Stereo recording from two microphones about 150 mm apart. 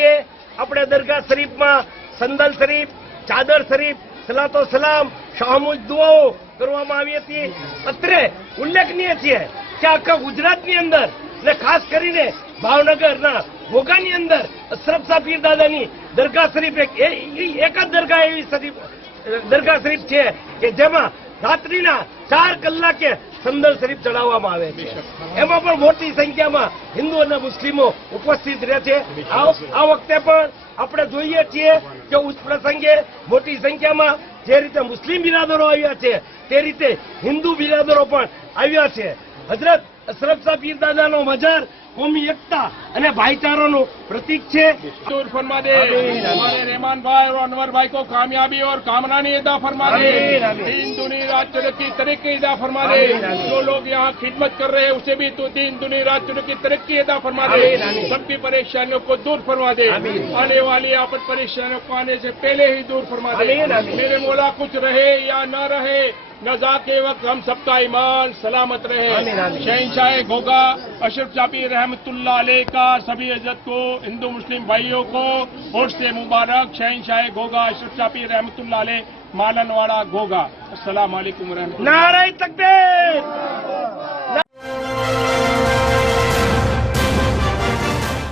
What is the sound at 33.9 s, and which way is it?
A man's voice, 15° right (ahead or behind).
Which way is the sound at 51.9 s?
35° right (ahead or behind).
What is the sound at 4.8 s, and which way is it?
A man's voice, 15° right (ahead or behind).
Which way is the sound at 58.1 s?
35° right (ahead or behind).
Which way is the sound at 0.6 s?
15° right (ahead or behind).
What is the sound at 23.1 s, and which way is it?
A man's voice, centre (ahead or behind).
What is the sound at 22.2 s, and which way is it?
A man's voice, 10° right (ahead or behind).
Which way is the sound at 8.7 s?
Centre (ahead or behind).